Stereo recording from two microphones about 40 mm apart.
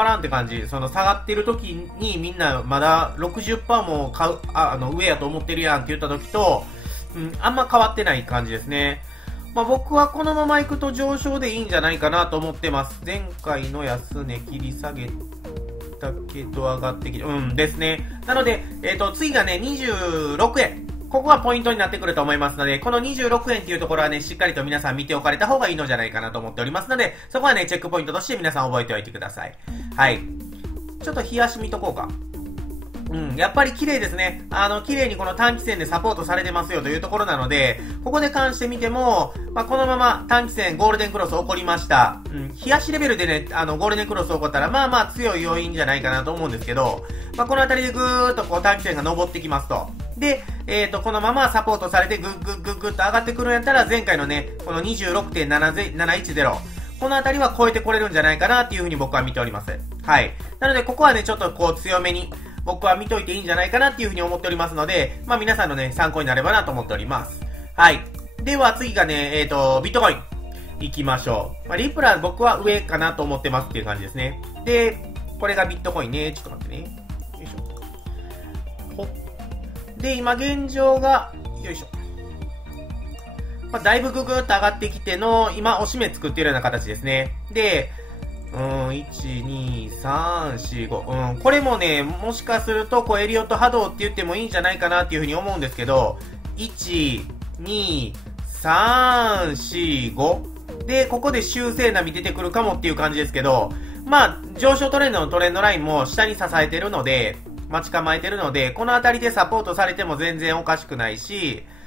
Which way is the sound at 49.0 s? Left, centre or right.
Right.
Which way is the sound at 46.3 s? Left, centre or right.
Centre.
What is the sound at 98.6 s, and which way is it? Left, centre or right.
Speech, centre.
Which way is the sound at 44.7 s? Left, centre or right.
Right.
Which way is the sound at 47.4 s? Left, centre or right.
Right.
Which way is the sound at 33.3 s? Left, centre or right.
Centre.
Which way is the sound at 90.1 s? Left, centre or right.
Right.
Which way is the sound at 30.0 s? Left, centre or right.
Right.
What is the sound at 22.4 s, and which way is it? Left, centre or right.
Speech, right.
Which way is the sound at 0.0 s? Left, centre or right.
Right.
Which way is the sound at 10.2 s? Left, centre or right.
Centre.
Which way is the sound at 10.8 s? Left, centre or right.
Right.